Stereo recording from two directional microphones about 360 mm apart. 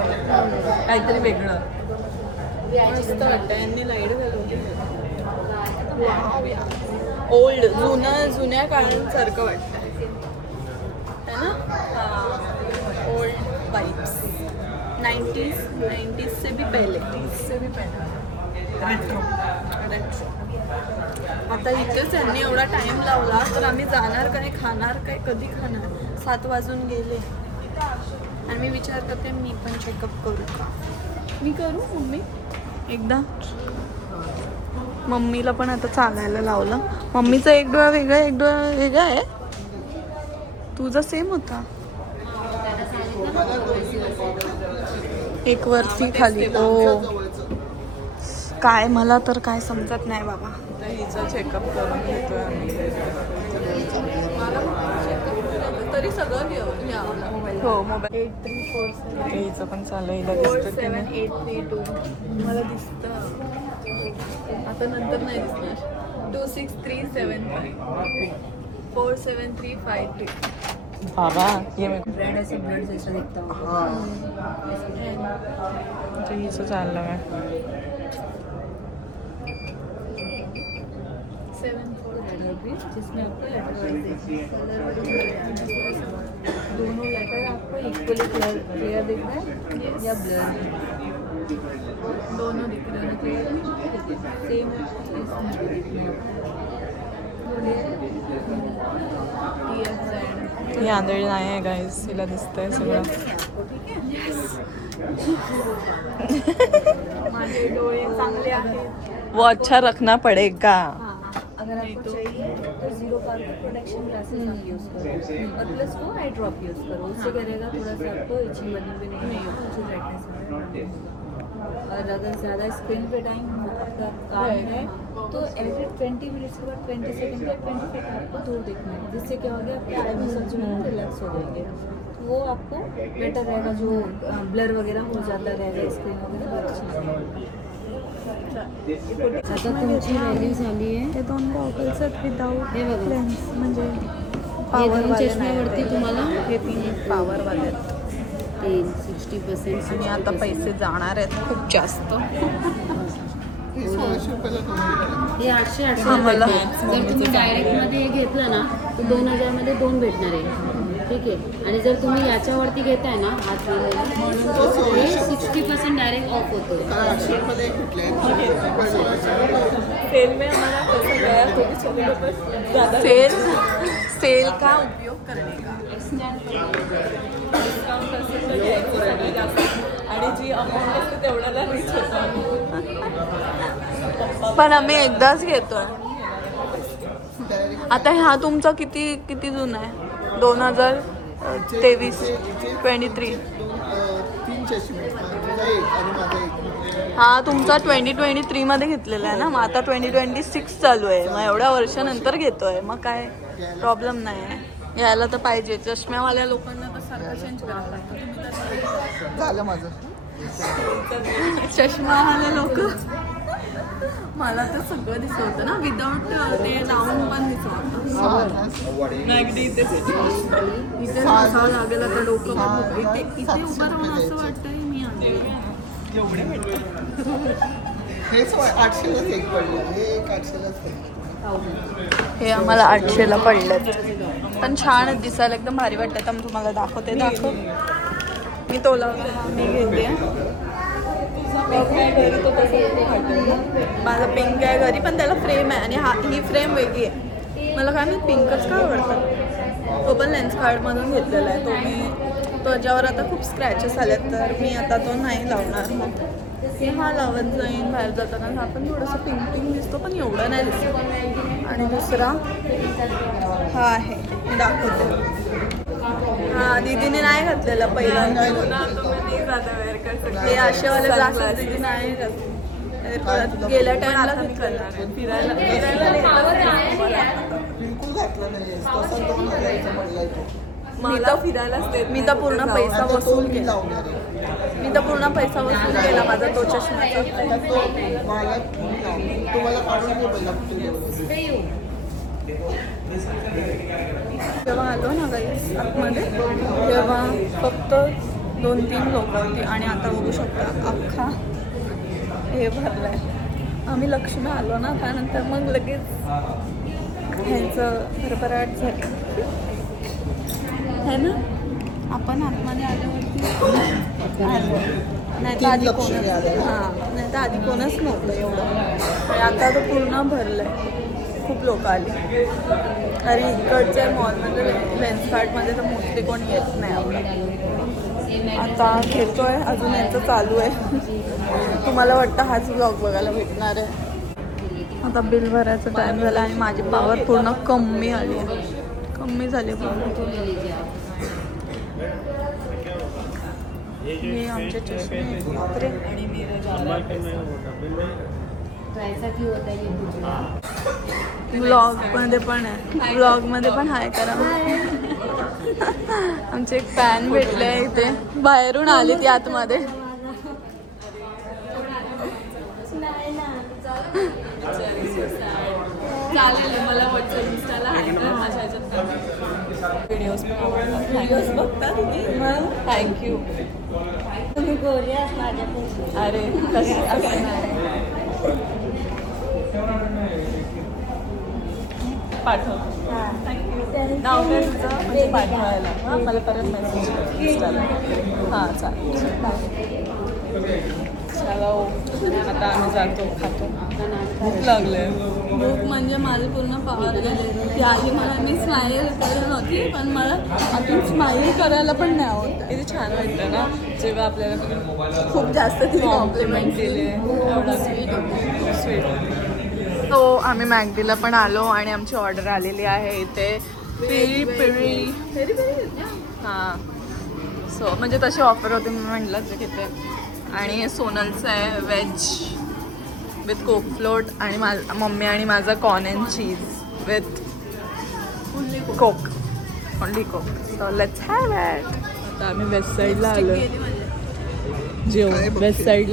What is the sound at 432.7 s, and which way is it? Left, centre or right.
Speech, centre.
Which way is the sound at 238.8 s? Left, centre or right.
Centre.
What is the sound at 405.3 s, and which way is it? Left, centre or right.
A woman's voice, centre.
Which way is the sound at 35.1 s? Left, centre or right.
Centre.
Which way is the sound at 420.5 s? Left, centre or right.
Centre.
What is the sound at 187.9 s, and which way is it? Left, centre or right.
A woman's voice, centre.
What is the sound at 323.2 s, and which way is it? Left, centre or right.
Speech, centre.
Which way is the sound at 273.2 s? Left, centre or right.
Centre.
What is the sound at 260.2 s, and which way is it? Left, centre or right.
A woman's voice, centre.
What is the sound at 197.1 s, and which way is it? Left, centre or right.
A woman's voice, centre.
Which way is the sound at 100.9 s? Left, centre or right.
Centre.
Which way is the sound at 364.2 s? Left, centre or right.
Centre.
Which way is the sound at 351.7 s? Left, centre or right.
Centre.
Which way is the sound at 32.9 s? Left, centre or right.
Right.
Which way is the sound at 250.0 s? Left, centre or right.
Centre.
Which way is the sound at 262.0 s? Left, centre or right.
Centre.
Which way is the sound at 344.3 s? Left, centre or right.
Centre.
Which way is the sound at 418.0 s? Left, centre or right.
Centre.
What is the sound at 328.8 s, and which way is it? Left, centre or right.
A woman's voice, centre.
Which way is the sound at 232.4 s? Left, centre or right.
Centre.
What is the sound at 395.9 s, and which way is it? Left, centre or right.
A woman's voice, centre.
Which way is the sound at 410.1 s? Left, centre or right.
Centre.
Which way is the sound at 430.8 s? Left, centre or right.
Centre.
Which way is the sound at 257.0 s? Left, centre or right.
Centre.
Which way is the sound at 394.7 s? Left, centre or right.
Centre.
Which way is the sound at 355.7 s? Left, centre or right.
Centre.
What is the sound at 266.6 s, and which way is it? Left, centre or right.
A woman's voice, centre.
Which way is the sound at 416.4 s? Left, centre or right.
Centre.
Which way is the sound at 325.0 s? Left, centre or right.
Centre.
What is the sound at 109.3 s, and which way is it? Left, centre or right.
A woman's voice, centre.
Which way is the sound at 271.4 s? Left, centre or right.
Centre.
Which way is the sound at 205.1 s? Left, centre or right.
Centre.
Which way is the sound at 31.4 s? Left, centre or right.
Centre.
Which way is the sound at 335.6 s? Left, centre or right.
Centre.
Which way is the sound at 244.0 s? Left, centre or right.
Centre.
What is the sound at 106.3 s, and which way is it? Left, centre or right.
A woman's voice, centre.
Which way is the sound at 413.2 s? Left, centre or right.
Centre.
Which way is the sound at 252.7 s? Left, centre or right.
Centre.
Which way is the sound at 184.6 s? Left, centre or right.
Centre.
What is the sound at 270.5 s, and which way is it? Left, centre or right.
A woman's voice, centre.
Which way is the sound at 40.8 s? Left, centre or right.
Centre.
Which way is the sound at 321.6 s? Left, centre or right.
Centre.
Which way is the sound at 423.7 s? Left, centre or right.
Centre.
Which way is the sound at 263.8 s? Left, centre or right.
Centre.